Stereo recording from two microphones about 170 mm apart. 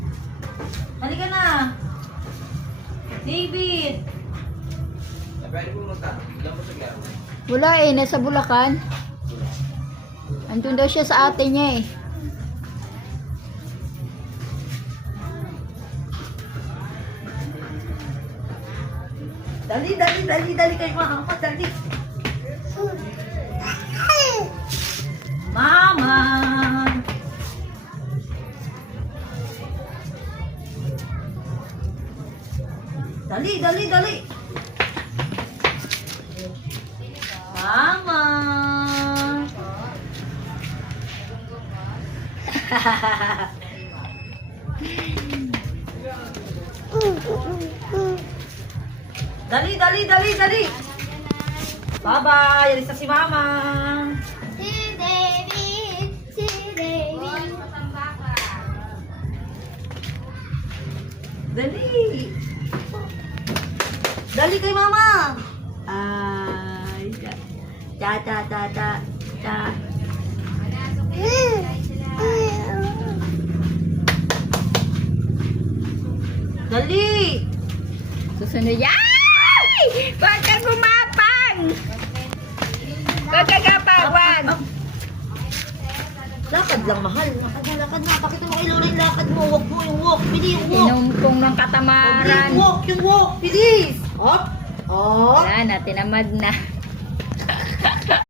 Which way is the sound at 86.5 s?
35° left (ahead or behind).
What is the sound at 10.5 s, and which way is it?
A woman's voice, 25° left (ahead or behind).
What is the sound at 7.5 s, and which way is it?
A woman's voice, 25° left (ahead or behind).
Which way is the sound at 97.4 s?
45° left (ahead or behind).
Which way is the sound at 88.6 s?
35° left (ahead or behind).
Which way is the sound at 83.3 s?
60° left (ahead or behind).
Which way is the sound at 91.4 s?
60° left (ahead or behind).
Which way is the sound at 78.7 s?
65° left (ahead or behind).